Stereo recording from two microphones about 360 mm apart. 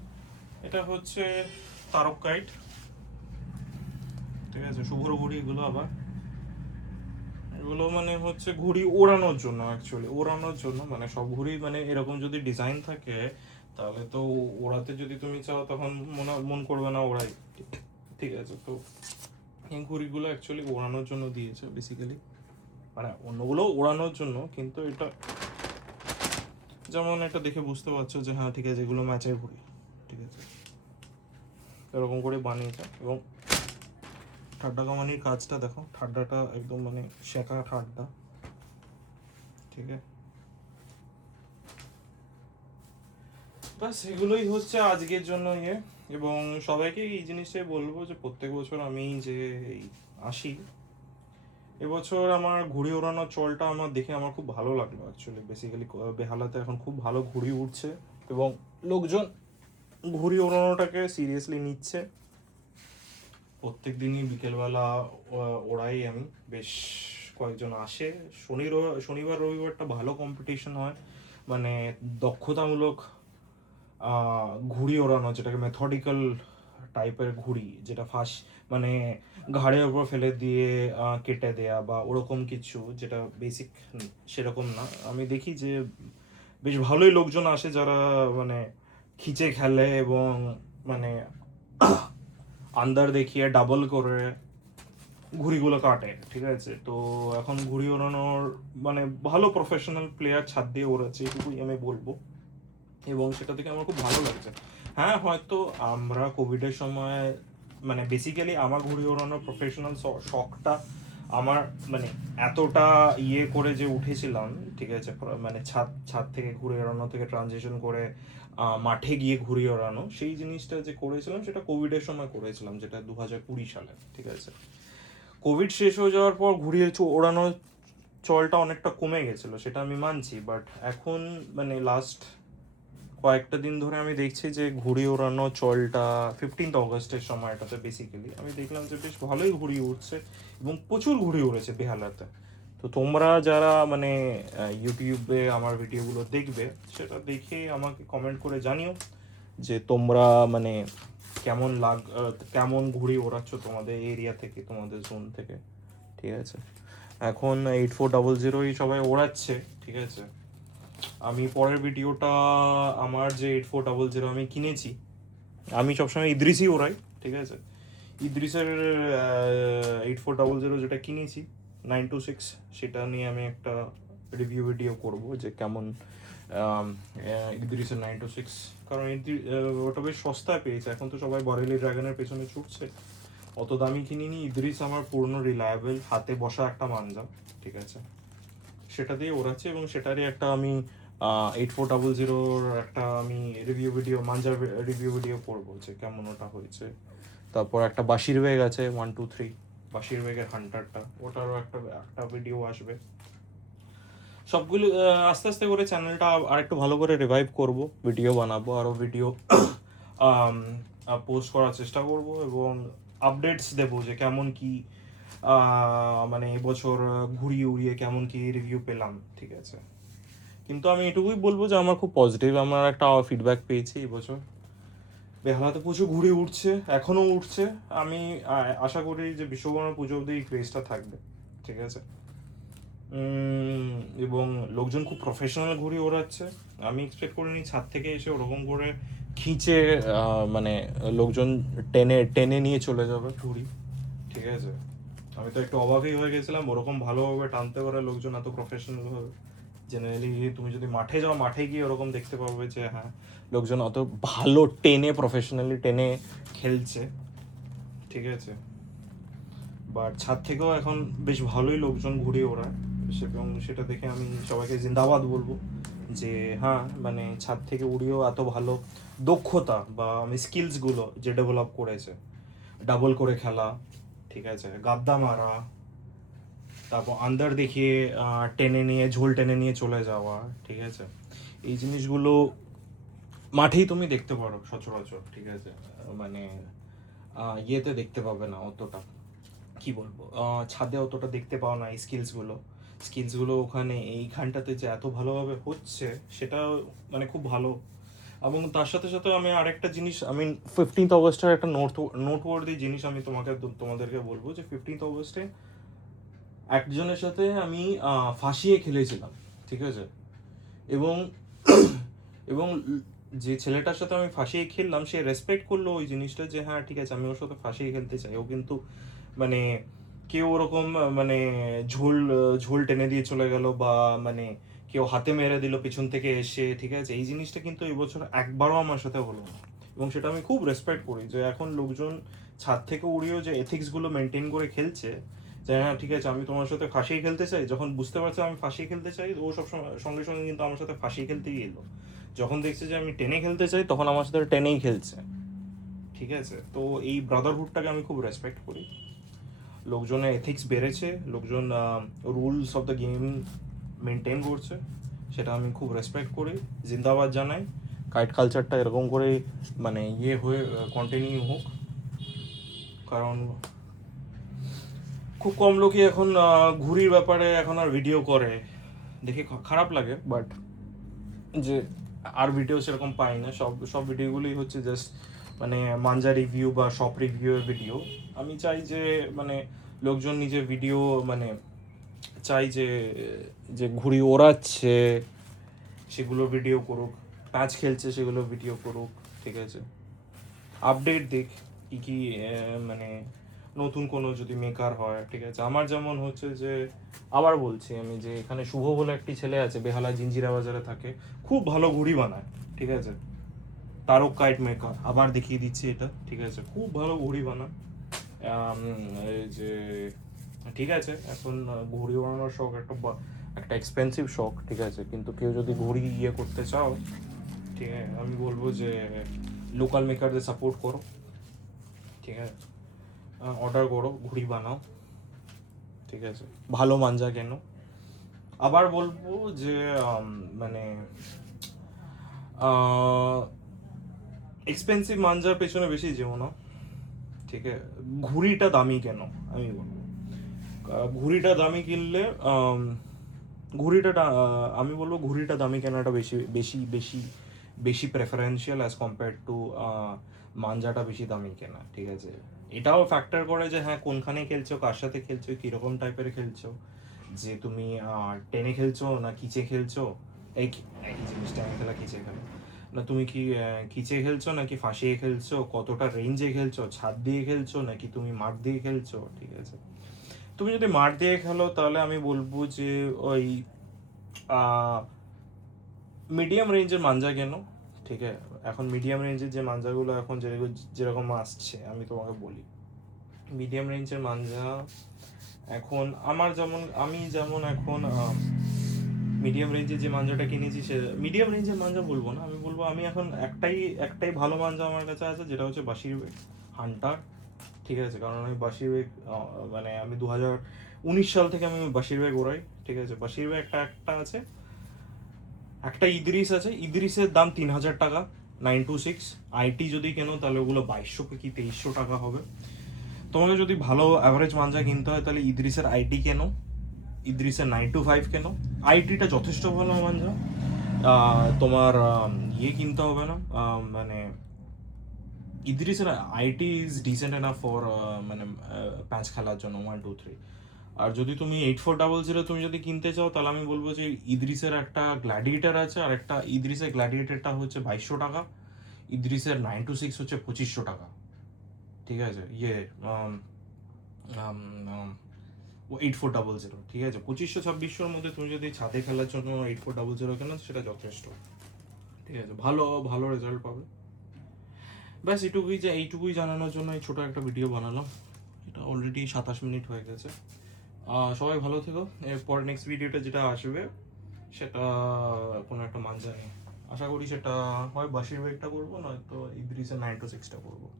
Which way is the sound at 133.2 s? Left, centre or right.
Centre.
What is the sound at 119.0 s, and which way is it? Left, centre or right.
Speech, centre.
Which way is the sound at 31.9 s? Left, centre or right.
Centre.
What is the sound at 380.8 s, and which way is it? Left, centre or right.
Speech, centre.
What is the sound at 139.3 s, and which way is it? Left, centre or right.
Speech, centre.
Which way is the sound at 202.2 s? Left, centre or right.
Centre.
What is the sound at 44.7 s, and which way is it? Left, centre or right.
Speech, centre.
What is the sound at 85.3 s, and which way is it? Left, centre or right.
A man's voice, centre.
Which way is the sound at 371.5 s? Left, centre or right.
Centre.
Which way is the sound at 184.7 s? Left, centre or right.
Centre.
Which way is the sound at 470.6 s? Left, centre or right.
Centre.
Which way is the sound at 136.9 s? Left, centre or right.
Centre.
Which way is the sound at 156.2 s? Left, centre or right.
Centre.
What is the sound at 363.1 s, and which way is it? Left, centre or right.
Speech, centre.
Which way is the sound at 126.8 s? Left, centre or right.
Centre.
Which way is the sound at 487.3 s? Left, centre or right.
Centre.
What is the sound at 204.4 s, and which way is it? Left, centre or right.
Speech, centre.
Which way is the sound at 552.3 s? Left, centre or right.
Right.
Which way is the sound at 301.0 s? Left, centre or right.
Centre.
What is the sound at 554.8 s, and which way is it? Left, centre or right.
A man's voice, centre.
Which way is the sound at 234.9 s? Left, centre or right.
Centre.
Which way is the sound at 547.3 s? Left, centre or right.
Centre.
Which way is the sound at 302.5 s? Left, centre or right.
Centre.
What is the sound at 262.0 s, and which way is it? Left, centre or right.
Speech, centre.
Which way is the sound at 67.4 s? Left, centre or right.
Right.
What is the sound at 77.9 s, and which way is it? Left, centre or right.
A man's voice, centre.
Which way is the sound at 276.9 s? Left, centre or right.
Right.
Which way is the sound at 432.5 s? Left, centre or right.
Centre.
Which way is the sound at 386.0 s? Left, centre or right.
Centre.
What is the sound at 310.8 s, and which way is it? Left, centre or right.
Speech, centre.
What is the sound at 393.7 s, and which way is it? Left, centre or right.
Speech, centre.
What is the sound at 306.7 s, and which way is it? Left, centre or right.
Speech, centre.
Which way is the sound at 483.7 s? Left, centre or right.
Centre.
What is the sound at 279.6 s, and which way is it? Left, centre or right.
Speech, centre.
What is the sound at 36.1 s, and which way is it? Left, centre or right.
Speech, centre.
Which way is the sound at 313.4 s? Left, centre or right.
Centre.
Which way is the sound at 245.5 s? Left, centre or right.
Centre.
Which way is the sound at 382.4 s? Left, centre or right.
Centre.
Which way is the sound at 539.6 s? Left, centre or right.
Centre.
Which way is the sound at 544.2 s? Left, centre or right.
Centre.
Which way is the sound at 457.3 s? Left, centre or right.
Centre.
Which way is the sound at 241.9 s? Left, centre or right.
Centre.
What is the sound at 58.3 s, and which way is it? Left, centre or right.
Speech, centre.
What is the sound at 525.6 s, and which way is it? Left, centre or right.
Speech, centre.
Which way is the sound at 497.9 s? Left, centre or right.
Centre.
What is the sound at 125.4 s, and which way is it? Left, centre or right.
Speech, centre.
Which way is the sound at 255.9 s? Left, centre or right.
Centre.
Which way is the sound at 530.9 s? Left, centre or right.
Centre.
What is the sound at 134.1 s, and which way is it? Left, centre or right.
Speech, right.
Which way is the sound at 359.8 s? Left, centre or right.
Centre.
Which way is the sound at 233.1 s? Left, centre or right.
Centre.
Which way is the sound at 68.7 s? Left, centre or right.
Right.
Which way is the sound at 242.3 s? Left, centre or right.
Centre.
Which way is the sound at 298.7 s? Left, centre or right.
Right.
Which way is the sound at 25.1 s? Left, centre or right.
Centre.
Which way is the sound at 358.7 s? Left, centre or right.
Centre.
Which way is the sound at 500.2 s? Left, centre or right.
Centre.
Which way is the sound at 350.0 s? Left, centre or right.
Centre.